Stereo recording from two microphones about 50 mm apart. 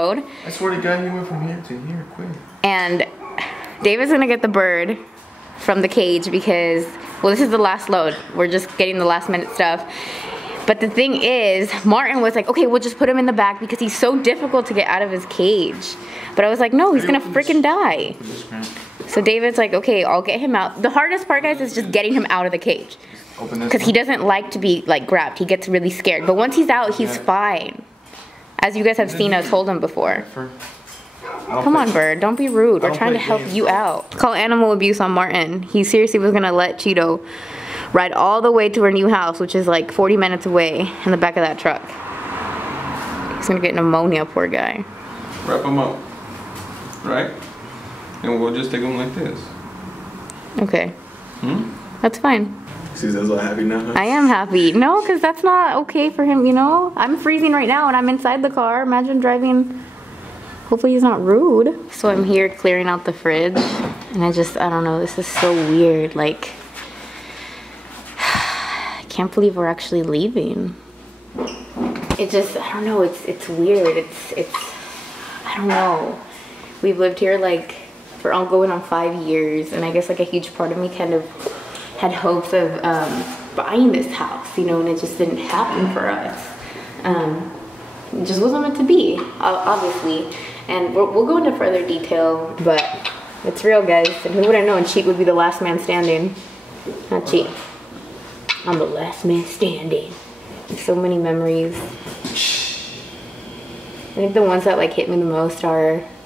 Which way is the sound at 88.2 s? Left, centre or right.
Centre.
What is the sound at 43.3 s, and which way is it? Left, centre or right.
A man's voice, centre.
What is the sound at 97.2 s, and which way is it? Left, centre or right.
A woman's voice, centre.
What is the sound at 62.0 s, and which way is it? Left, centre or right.
Speech, centre.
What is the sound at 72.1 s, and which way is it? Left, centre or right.
Speech, centre.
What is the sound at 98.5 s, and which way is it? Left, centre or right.
Speech, centre.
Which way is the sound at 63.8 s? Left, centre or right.
Centre.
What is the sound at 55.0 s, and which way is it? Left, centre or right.
A woman's voice, right.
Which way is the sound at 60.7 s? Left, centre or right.
Right.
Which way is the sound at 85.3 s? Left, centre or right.
Centre.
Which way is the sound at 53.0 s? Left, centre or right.
Left.